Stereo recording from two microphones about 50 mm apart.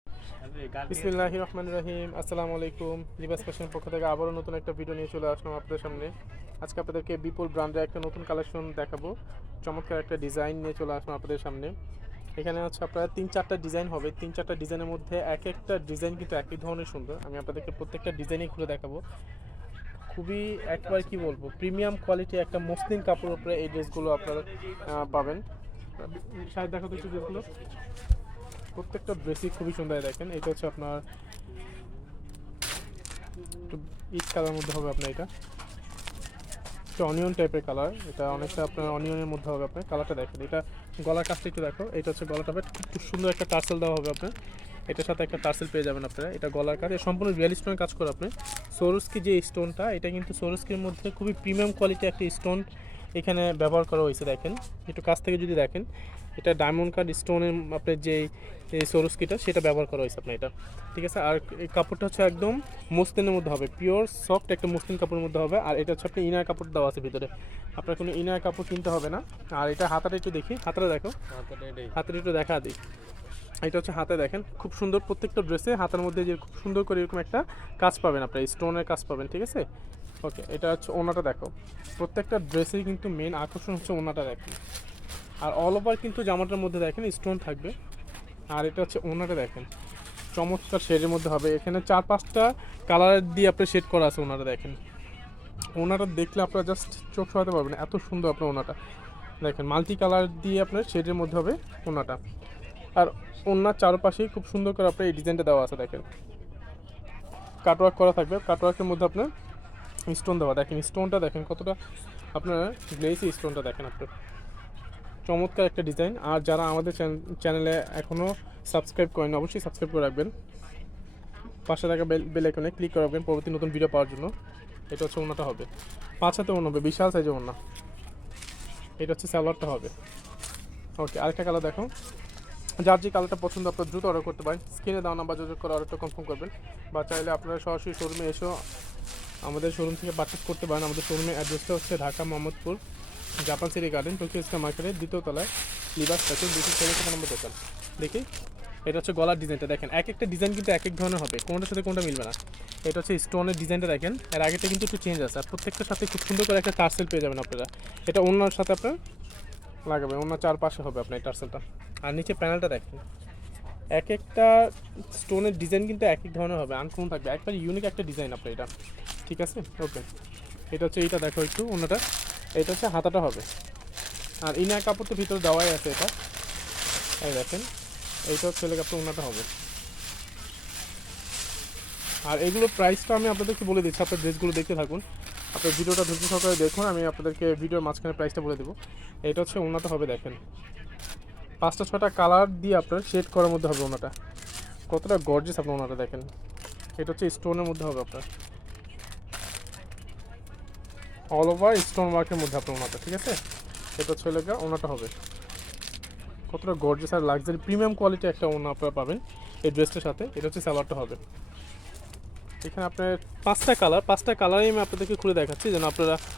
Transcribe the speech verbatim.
বিসমিল্লাহির রহমানির রহিম। আসসালামু আলাইকুম। লিবাস ফ্যাশন পক্ষ থেকে আবারও নতুন একটা ভিডিও নিয়ে চলে আসলাম আপনাদের সামনে। আজকে আপনাদেরকে বিপুল ব্র্যান্ডের একটা নতুন কালেকশন দেখাবো। চমৎকার একটা ডিজাইন নিয়ে চলে আসলাম আপনাদের সামনে। এখানে হচ্ছে আপনারা তিন চারটা ডিজাইন হবে। তিন চারটা ডিজাইনের মধ্যে এক একটা ডিজাইন কিন্তু একই ধরনের সুন্দর। আমি আপনাদেরকে প্রত্যেকটা ডিজাইনই খুলে দেখাবো। খুবই একবার কি বলবো, প্রিমিয়াম কোয়ালিটি একটা মসলিন কাপড়ের উপরে এই ড্রেসগুলো আপনারা পাবেন। শায়দ দেখাতে একটু ড্রেসগুলো, প্রত্যেকটা ড্রেসই খুবই সুন্দর। দেখেন এটা হচ্ছে আপনার ইট কালার মধ্যে হবে আপনার, এটা একটা অনিয়ন টাইপের কালার, এটা অনেকটা আপনার অনিয়নের মধ্যে হবে আপনার। কালারটা দেখেন, এটা গলার কাজটা একটু দেখো, এটা হচ্ছে গলাটা খুব সুন্দর একটা টার্সেল দেওয়া হবে আপনার। এটার সাথে একটা টার্সেল পেয়ে যাবেন আপনারা। এটা গলার কাজ, সম্পূর্ণ রিয়েল স্টোনের কাজ করে আপনি। সোরস্কি যে স্টোনটা, এটা কিন্তু সোরস্কির মধ্যে খুবই প্রিমিয়াম কোয়ালিটি একটা স্টোন এখানে ব্যবহার করা হয়েছে। দেখেন একটু কাছ থেকে যদি দেখেন, এটা ডায়মন্ড কাট স্টোনের আপনার যে সোরস্কিটা সেটা ব্যবহার করা হয়েছে আপনার এটা, ঠিক আছে। আর এই কাপড়টা হচ্ছে একদম মসলিনের মধ্যে হবে, পিওর সফট একটা মসলিন কাপড়ের মধ্যে হবে। আর এটা হচ্ছে আপনি ইনার কাপড় দেওয়া আছে ভিতরে, আপনার কোনো ইনার কাপড় কিনতে হবে না। আর এটা হাতাটা একটু দেখি, হাতাটা দেখো, হাতাটা একটু দেখা দিই। এটা হচ্ছে হাতে দেখেন খুব সুন্দর, প্রত্যেকটা ড্রেসে হাতের মধ্যে যে খুব সুন্দর করে এরকম একটা কাজ পাবেন আপনার, স্টোনের কাজ পাবেন, ঠিক আছে। ওকে, এটা হচ্ছে ওনাটা দেখো, প্রত্যেকটা ড্রেসের কিন্তু মেন আকর্ষণ হচ্ছে ওনাটা দেখেন। আর অল ওভার কিন্তু জামাটার মধ্যে দেখেন স্টোন থাকবে। আর এটা হচ্ছে ওনাটা দেখেন, চমৎকার শেডের মধ্যে হবে। এখানে চার পাঁচটা কালার দিয়ে আপনার শেড করা আছে। ওনাটা দেখেন, ওনাটা দেখলে আপনারা জাস্ট চোখ সরাতে পারবেন, এত সুন্দর আপনার ওনাটা দেখেন। মাল্টি কালার দিয়ে আপনার শেডের মধ্যে হবে ওনাটা। আর ওনার চারপাশেই খুব সুন্দর করে আপনার এই ডিজাইনটা দেওয়া আছে দেখেন, কাটওয়ার্ক করা থাকবে। কাটওয়ার্কের মধ্যে আপনার স্টোন দেওয়া দেখেন, স্টোনটা দেখেন কতটা আপনার গ্লেসি স্টোনটা দেখেন আপনার, চমৎকার একটা ডিজাইন। আর যারা আমাদের চ্যানেলে এখনও সাবস্ক্রাইব করেন অবশ্যই সাবস্ক্রাইব করে রাখবেন, পাশে থাকা বেল বেল আইকনে ক্লিক করে রাখবেন পরবর্তী নতুন ভিডিও পাওয়ার জন্য। এটা হচ্ছে ওনাটা হবে, পাঁচ হাতে ওনা হবে, বিশাল সাইজের ওনা। এটা হচ্ছে সালোয়ারটা হবে। ওকে, আরেকটা কালার দেখো, যার যে কালারটা পছন্দ আপনার দ্রুত অর্ডার করতে পারেন। স্ক্রিনে দেওয়া নাম্বার যোগাযোগ করে অর্ডারটা কনফার্ম করবেন, বা চাইলে আপনারা সরাসরি শোরুমে এসেও আমাদের শোরুম থেকে পারচেস করতে পারেন। আমাদের শোরুমের অ্যাড্রেসটা হচ্ছে Dhaka Mohammadpur Japan city garden Tokyo square মার্কেটের দ্বিতীয় তলায় লিবাস ফ্যাশন দুশো চল্লিশ নম্বর দোকান। দেখি এটা হচ্ছে গলার ডিজাইনটা দেখেন, এক একটা ডিজাইন কিন্তু এক এক ধরনের হবে, কোনটার সাথে কোনটা মিলবে না। এটা হচ্ছে স্টোনের ডিজাইনটা দেখেন, এর আগেটা কিন্তু একটু চেঞ্জ আছে। আর প্রত্যেকটার সাথে খুব সুন্দর করে একটা টার্সেল পেয়ে যাবেন আপনারা। এটা অন্যার সাথে আপনার লাগাবেন, অন্য চার পাশে হবে আপনার এই টার্সেলটা। আর নিচে প্যানেলটা দেখেন, এক একটা স্টোনের ডিজাইন কিন্তু এক এক ধরনের হবে, আনকমন থাকবে, একবার ইউনিক একটা ডিজাইন আপনার এটা, ঠিক আছে। ওকে, এটা হচ্ছে এইটা দেখো একটু অন্যটা, এটা হচ্ছে হাতাটা হবে। আর ইনার কাপড় তো ভিতরে দেওয়াই আছে এটা, এই দেখেন এইটা হচ্ছে কাপড় ওনাটা হবে। আর এগুলো প্রাইসটা আমি আপনাদেরকে বলে দিচ্ছি, আপনার ড্রেসগুলো দেখতে থাকুন, আপনার ভিডিওটা ধৈর্য সহকারে দেখুন, আমি আপনাদেরকে ভিডিওর মাঝখানে প্রাইসটা বলে দেবো। এটা হচ্ছে ওনাটা হবে দেখেন, পাঁচটা ছটা কালার দিয়ে আপনার শেড করার মধ্যে হবে ওনাটা, কতটা গর্জিয়াস আপনার ওনাটা দেখেন। এটা হচ্ছে স্টোনের মধ্যে হবে আপনার, অল ওভার স্টোন ওয়ার্কের মধ্যে আপনার ওনাটা, ঠিক আছে। এটা হচ্ছে লেগা ওনাটা হবে, কতটা গর্জিয়াস আর লাক্সারি প্রিমিয়াম কোয়ালিটি একটা ওনা আপনারা পাবেন এই ড্রেসটার সাথে। এটা হচ্ছে সালোয়ারটা হবে। এখানে আপনার পাঁচটা কালার, পাঁচটা কালারই আমি আপনাদেরকে খুলে দেখাচ্ছি যেন আপনারা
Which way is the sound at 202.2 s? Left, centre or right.
Centre.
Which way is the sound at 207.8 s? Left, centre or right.
Left.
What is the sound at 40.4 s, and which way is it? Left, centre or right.
Speech, left.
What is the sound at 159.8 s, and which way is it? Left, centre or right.
Speech, left.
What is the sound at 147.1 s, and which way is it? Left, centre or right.
Speech, left.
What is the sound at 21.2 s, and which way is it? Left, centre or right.
Speech, left.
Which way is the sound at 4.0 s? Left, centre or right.
Left.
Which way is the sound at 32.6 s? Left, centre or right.
Right.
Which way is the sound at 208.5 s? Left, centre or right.
Left.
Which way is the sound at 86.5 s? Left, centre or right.
Left.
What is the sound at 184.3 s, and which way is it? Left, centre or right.
Speech, left.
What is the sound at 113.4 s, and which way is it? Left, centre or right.
Speech, left.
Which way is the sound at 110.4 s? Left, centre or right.
Left.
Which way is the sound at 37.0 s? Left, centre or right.
Left.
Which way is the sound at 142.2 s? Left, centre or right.
Left.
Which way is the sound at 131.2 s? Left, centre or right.
Left.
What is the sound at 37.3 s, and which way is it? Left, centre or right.
Speech, left.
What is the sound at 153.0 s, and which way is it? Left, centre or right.
Speech, left.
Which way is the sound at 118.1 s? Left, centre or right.
Left.